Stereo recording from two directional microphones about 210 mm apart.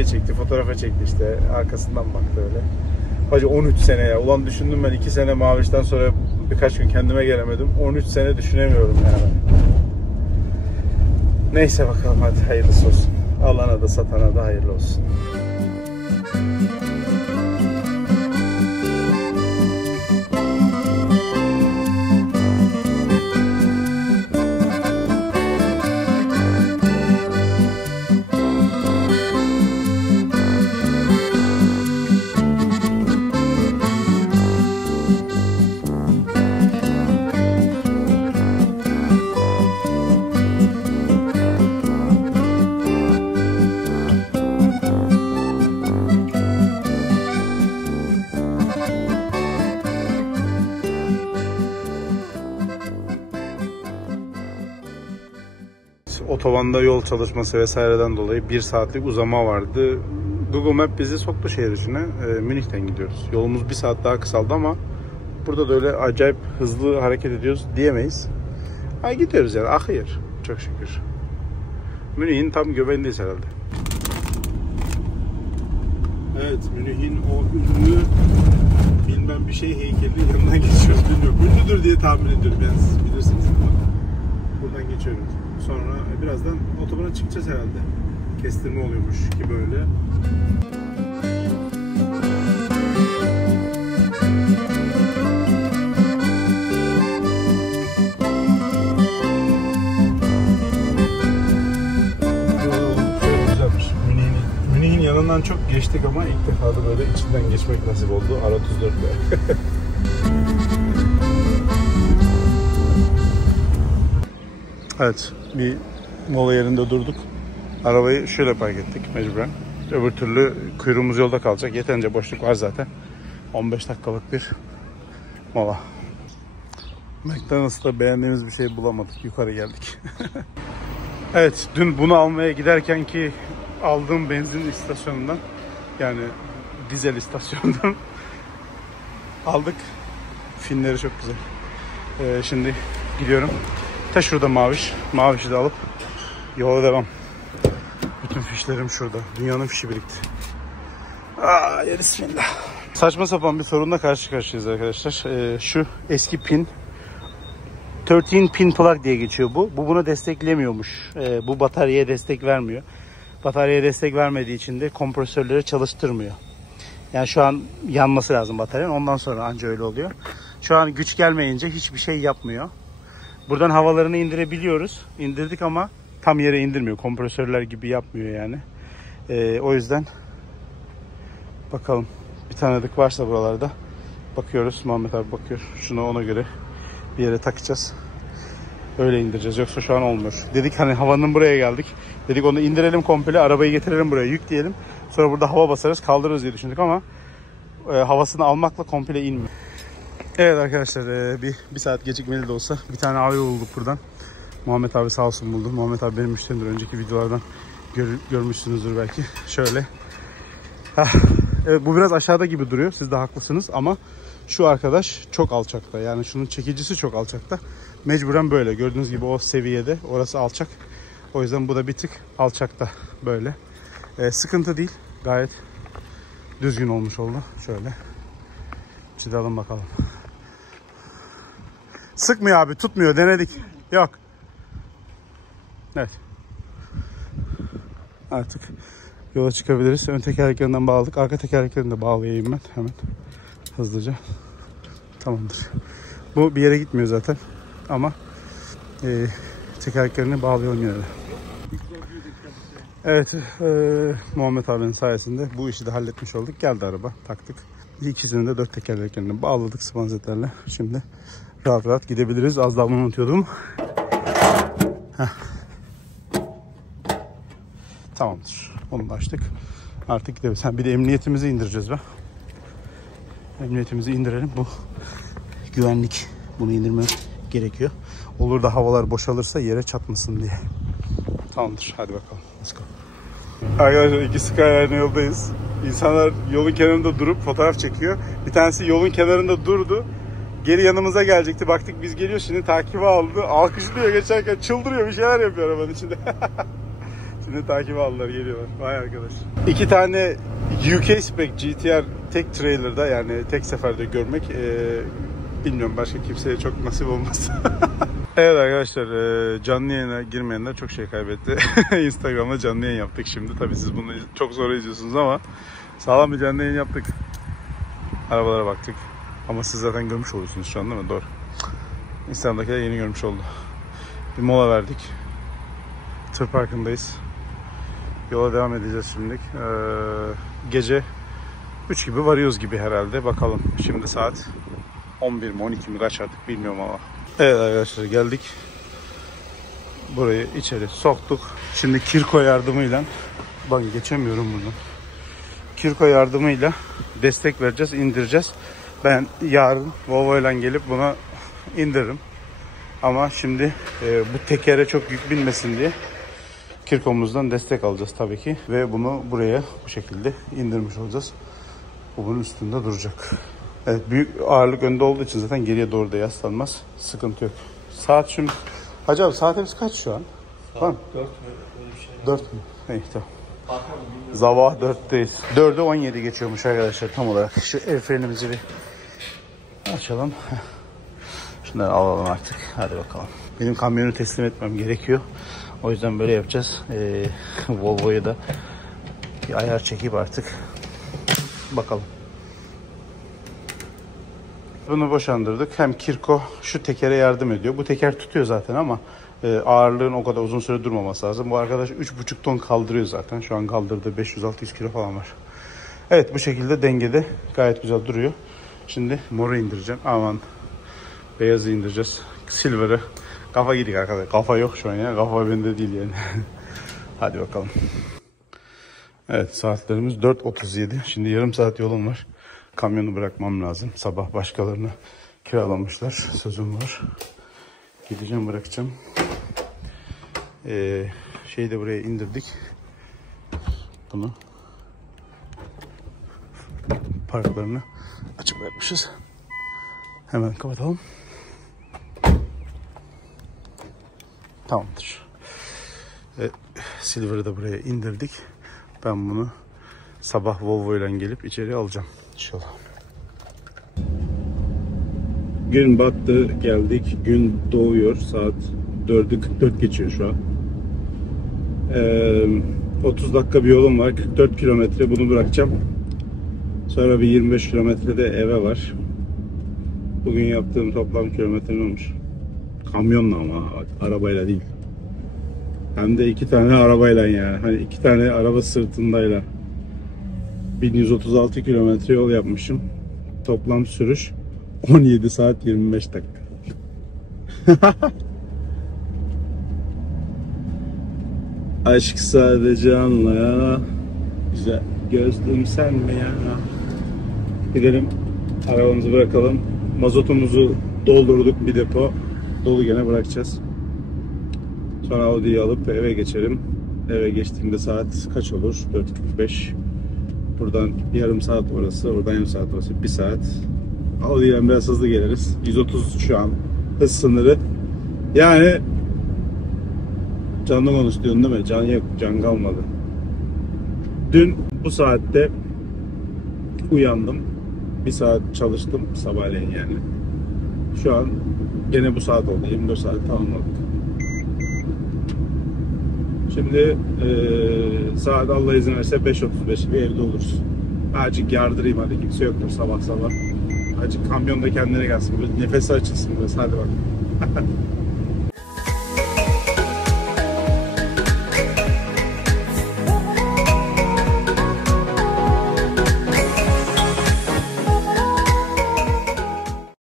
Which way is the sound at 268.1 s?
5° right (ahead or behind).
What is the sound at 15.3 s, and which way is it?
Accordion, centre (ahead or behind).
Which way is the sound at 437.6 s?
15° right (ahead or behind).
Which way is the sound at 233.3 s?
10° right (ahead or behind).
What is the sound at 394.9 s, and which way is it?
A man's voice, 5° right (ahead or behind).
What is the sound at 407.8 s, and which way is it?
Speech, 5° left (ahead or behind).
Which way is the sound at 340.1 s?
5° right (ahead or behind).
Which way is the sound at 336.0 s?
5° right (ahead or behind).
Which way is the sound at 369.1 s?
20° right (ahead or behind).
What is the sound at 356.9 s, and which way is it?
Speech, centre (ahead or behind).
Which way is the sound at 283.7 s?
10° right (ahead or behind).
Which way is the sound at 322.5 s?
Centre (ahead or behind).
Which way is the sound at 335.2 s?
20° right (ahead or behind).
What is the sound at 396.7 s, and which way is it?
Speech, centre (ahead or behind).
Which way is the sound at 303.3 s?
10° right (ahead or behind).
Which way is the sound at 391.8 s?
10° right (ahead or behind).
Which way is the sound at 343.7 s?
15° left (ahead or behind).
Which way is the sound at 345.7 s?
15° right (ahead or behind).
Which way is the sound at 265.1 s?
15° right (ahead or behind).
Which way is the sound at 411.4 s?
5° right (ahead or behind).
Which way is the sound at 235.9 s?
10° right (ahead or behind).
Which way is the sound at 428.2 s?
5° right (ahead or behind).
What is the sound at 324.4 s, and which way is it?
Speech, centre (ahead or behind).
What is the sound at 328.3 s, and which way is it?
Speech, 5° right (ahead or behind).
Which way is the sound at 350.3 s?
5° right (ahead or behind).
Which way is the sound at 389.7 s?
5° right (ahead or behind).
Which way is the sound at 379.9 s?
5° right (ahead or behind).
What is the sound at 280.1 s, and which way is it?
A man's voice, 10° right (ahead or behind).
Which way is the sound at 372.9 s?
15° right (ahead or behind).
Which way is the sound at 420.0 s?
10° right (ahead or behind).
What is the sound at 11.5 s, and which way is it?
Speech, 5° left (ahead or behind).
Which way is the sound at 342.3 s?
Centre (ahead or behind).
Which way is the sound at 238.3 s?
10° right (ahead or behind).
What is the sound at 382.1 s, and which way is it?
Speech, 10° left (ahead or behind).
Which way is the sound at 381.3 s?
Centre (ahead or behind).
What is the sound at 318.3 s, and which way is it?
Speech, 5° right (ahead or behind).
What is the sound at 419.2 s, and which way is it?
Speech, 5° right (ahead or behind).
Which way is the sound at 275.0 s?
10° left (ahead or behind).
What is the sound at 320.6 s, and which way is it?
Speech, 5° right (ahead or behind).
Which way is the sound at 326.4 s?
5° right (ahead or behind).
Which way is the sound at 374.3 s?
10° right (ahead or behind).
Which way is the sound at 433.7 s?
25° right (ahead or behind).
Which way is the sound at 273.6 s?
5° right (ahead or behind).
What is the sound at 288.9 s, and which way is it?
A man's voice, centre (ahead or behind).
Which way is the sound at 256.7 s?
10° right (ahead or behind).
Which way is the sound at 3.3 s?
10° left (ahead or behind).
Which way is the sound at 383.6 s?
15° right (ahead or behind).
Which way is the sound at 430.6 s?
Centre (ahead or behind).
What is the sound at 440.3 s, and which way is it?
Speech, 10° right (ahead or behind).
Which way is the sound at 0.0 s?
10° left (ahead or behind).